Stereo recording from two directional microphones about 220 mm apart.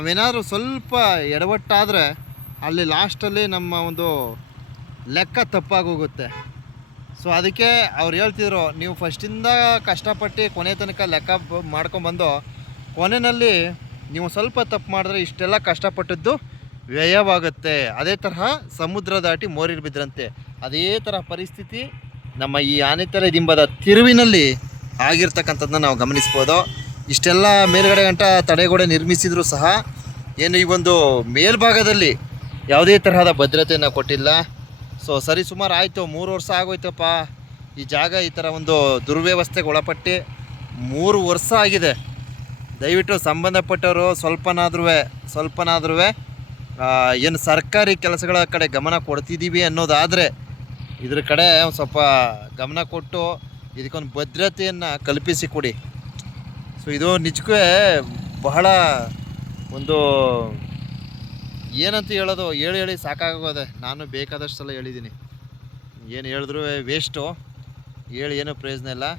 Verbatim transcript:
ನಾವೇನಾದರೂ ಸ್ವಲ್ಪ ಎಡವಟ್ಟಾದರೆ ಅಲ್ಲಿ ಲಾಸ್ಟಲ್ಲಿ ನಮ್ಮ ಒಂದು ಲೆಕ್ಕ ತಪ್ಪಾಗೋಗುತ್ತೆ. ಸೊ ಅದಕ್ಕೆ ಅವ್ರು ಹೇಳ್ತಿದ್ರು, ನೀವು ಫಸ್ಟಿಂದ ಕಷ್ಟಪಟ್ಟು ಕೊನೆ ತನಕ ಲೆಕ್ಕ ಮಾಡ್ಕೊಂಬಂದು ಕೊನೆಯಲ್ಲಿ ನೀವು ಸ್ವಲ್ಪ ತಪ್ಪು ಮಾಡಿದ್ರೆ ಇಷ್ಟೆಲ್ಲ ಕಷ್ಟಪಟ್ಟದ್ದು ವ್ಯಯವಾಗುತ್ತೆ. ಅದೇ ತರಹ ಸಮುದ್ರ ದಾಟಿ ಮೋರಿರು ಬಿದ್ರಂತೆ. ಅದೇ ಥರ ಪರಿಸ್ಥಿತಿ ನಮ್ಮ ಈ ಆನೆತಲೆ ದಿಂಬದ ತಿರುವಿನಲ್ಲಿ ಆಗಿರ್ತಕ್ಕಂಥದ್ದನ್ನ ನಾವು ಗಮನಿಸ್ಬೋದು. ಇಷ್ಟೆಲ್ಲ ಮೇಲ್ಗಡೆ ಗಂಟ ತಡೆಗೋಡೆ ನಿರ್ಮಿಸಿದರೂ ಸಹ ಏನು ಈ ಒಂದು ಮೇಲ್ಭಾಗದಲ್ಲಿ ಯಾವುದೇ ತರಹದ ಭದ್ರತೆಯನ್ನು ಕೊಟ್ಟಿಲ್ಲ. ಸೊ ಸರಿ ಸುಮಾರು ಆಯಿತು, ಮೂರು ವರ್ಷ ಆಗೋಯ್ತಪ್ಪ ಈ ಜಾಗ ಈ ಥರ ಒಂದು ದುರ್ವ್ಯವಸ್ಥೆಗೆ ಒಳಪಟ್ಟು ಮೂರು ವರ್ಷ ಆಗಿದೆ. ದಯವಿಟ್ಟು ಸಂಬಂಧಪಟ್ಟವರು ಸ್ವಲ್ಪನಾದ್ರೂ ಸ್ವಲ್ಪನಾದ್ರೂ ಏನು ಸರ್ಕಾರಿ ಕೆಲಸಗಳ ಕಡೆ ಗಮನ ಕೊಡ್ತಿದ್ದೀವಿ ಅನ್ನೋದಾದರೆ ಇದ್ರ ಕಡೆ ಒಂದು ಸ್ವಲ್ಪ ಗಮನ ಕೊಟ್ಟು ಇದಕ್ಕೊಂದು ಭದ್ರತೆಯನ್ನು ಕಲ್ಪಿಸಿಕೊಡಿ. ಸೊ ಇದು ನಿಜಕ್ಕೂ ಬಹಳ ಒಂದು ಏನಂತ ಹೇಳೋದು, ಹೇಳಿ ಹೇಳಿ ಸಾಕಾಗೋದೆ. ನಾನು ಬೇಕಾದಷ್ಟು ಸಲ ಹೇಳಿದ್ದೀನಿ, ಏನು ಹೇಳಿದ್ರೂ ವೇಸ್ಟು, ಹೇಳಿ ಏನೂ ಪ್ರಯೋಜನ ಇಲ್ಲ.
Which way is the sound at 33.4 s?
15° left (ahead or behind).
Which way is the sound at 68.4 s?
Centre (ahead or behind).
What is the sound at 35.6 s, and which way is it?
Speech, 20° left (ahead or behind).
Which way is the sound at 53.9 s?
Centre (ahead or behind).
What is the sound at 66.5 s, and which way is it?
Speech, 20° left (ahead or behind).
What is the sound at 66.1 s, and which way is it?
Speech, centre (ahead or behind).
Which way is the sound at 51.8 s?
20° left (ahead or behind).